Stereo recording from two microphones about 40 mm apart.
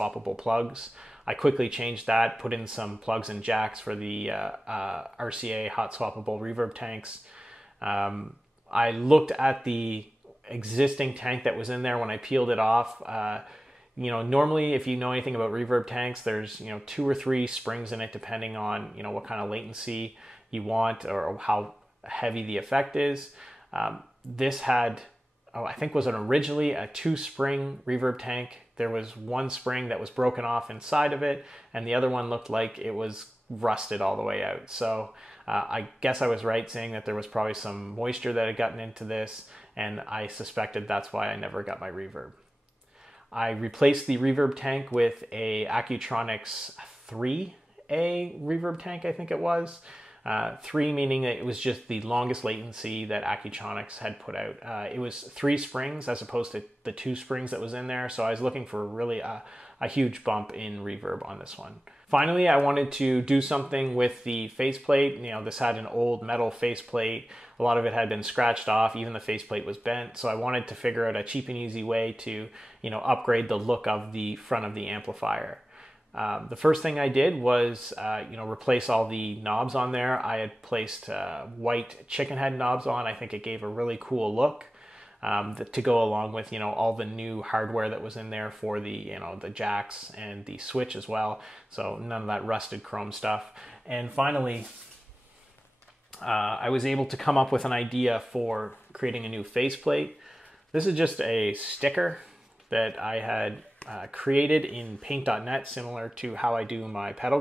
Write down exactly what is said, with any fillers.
swappable plugs. I quickly changed that, put in some plugs and jacks for the uh, uh, R C A hot swappable reverb tanks. Um, I looked at the existing tank that was in there when I peeled it off. Uh, you know, normally if you know anything about reverb tanks, there's, you know, two or three springs in it depending on, you know, what kind of latency you want or how heavy the effect is. Um, this had, oh, I think was an originally a two spring reverb tank. There was one spring that was broken off inside of it, and the other one looked like it was rusted all the way out. So uh, I guess I was right saying that there was probably some moisture that had gotten into this, and I suspected that's why I never got my reverb. I replaced the reverb tank with a Accutronics three A reverb tank, I think it was. Uh, three meaning that it was just the longest latency that Accutronics had put out. Uh, it was three springs as opposed to the two springs that was in there, so I was looking for really a, a huge bump in reverb on this one. Finally, I wanted to do something with the faceplate. You know, this had an old metal faceplate. A lot of it had been scratched off, even the faceplate was bent, so I wanted to figure out a cheap and easy way to, you know, upgrade the look of the front of the amplifier. Um, the first thing I did was, uh, you know, replace all the knobs on there. I had placed uh, white chicken head knobs on. I think it gave a really cool look um, to go along with, you know, all the new hardware that was in there for the, you know, the jacks and the switch as well. So none of that rusted chrome stuff. And finally, uh, I was able to come up with an idea for creating a new faceplate. This is just a sticker that I had Uh, created in paint dot net, similar to how I do my pedal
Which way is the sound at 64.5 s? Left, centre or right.
Right.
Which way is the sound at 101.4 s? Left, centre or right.
Right.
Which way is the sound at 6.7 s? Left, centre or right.
Right.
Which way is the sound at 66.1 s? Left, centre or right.
Right.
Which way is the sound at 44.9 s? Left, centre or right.
Right.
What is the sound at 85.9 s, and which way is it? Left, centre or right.
Speech, centre.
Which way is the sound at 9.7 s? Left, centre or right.
Right.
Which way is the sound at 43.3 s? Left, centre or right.
Centre.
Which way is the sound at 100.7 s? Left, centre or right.
Right.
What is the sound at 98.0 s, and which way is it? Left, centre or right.
Speech, centre.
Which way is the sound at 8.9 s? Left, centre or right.
Centre.